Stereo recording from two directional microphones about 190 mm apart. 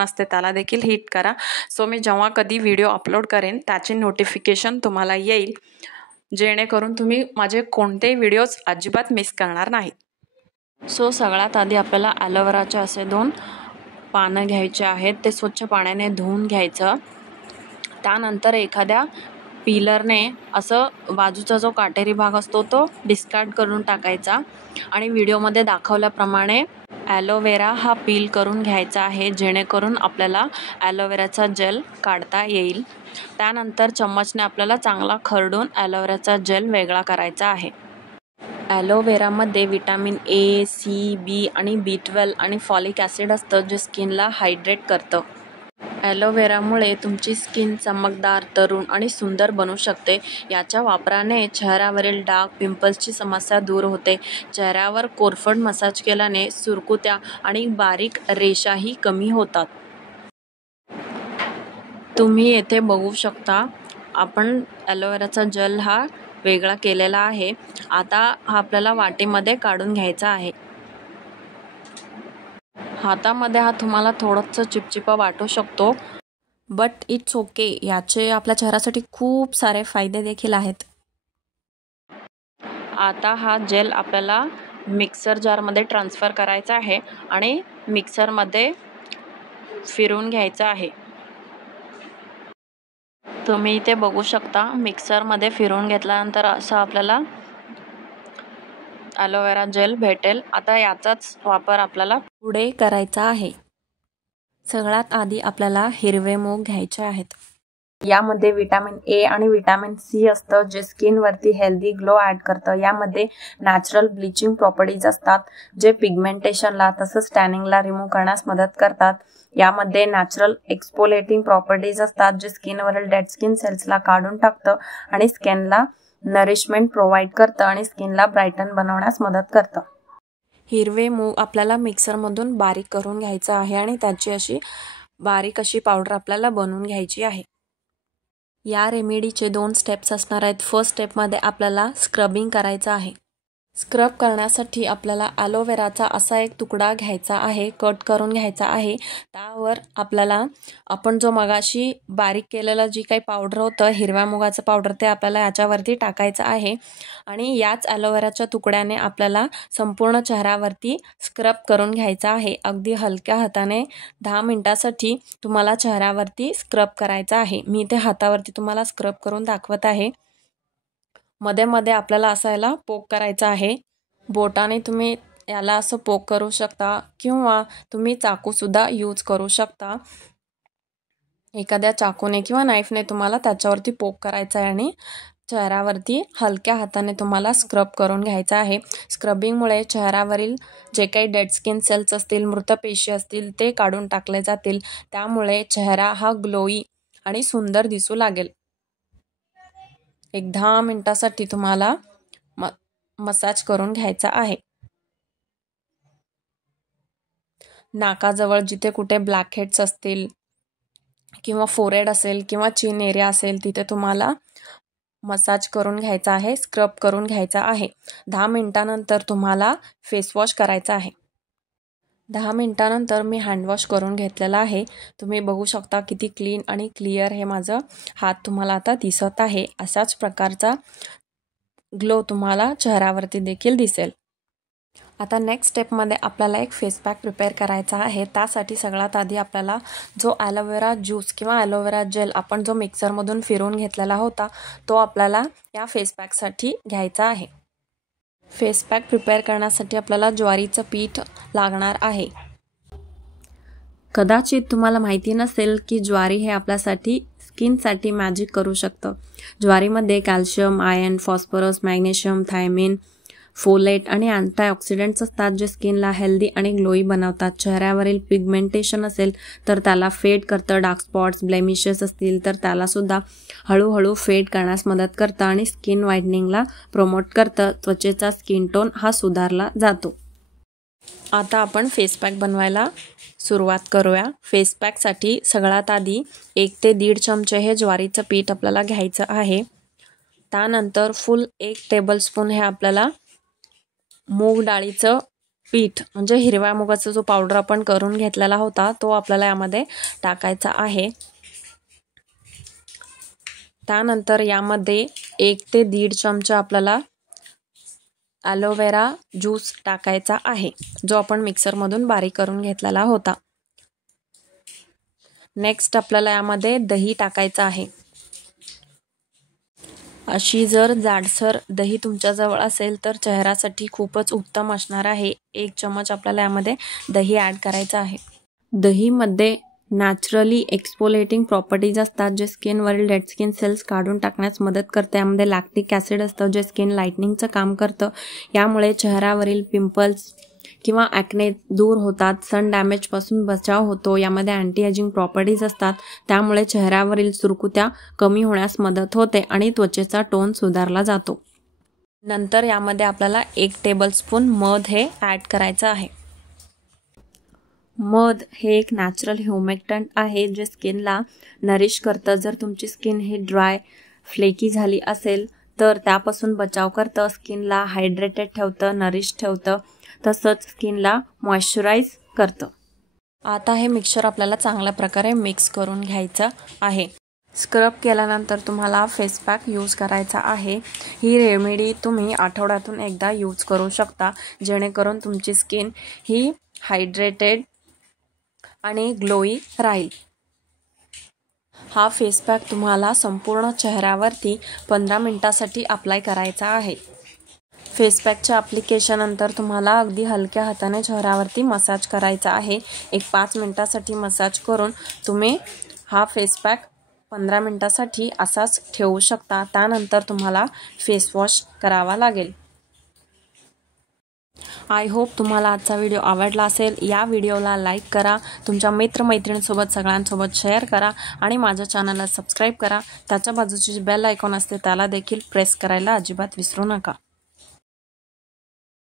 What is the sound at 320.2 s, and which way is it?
Speech, 30° right (ahead or behind).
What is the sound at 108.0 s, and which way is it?
Speech, centre (ahead or behind).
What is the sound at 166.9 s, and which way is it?
Speech, 30° right (ahead or behind).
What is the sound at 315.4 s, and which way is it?
Speech, 25° right (ahead or behind).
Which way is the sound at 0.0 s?
55° right (ahead or behind).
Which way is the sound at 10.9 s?
25° right (ahead or behind).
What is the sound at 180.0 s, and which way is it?
Speech, 15° right (ahead or behind).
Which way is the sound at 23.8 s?
35° right (ahead or behind).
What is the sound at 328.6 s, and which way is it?
A woman's voice, centre (ahead or behind).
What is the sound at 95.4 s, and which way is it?
A woman's voice, 35° right (ahead or behind).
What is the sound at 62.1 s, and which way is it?
A woman's voice, 25° right (ahead or behind).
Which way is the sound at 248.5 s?
20° right (ahead or behind).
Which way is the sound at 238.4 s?
25° right (ahead or behind).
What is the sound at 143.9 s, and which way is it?
A woman's voice, 25° right (ahead or behind).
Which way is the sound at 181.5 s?
20° right (ahead or behind).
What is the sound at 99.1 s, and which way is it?
A woman's voice, 35° right (ahead or behind).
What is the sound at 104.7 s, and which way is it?
A woman's voice, 20° right (ahead or behind).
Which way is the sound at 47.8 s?
25° right (ahead or behind).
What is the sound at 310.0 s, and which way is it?
Speech, 25° right (ahead or behind).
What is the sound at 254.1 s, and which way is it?
Speech, centre (ahead or behind).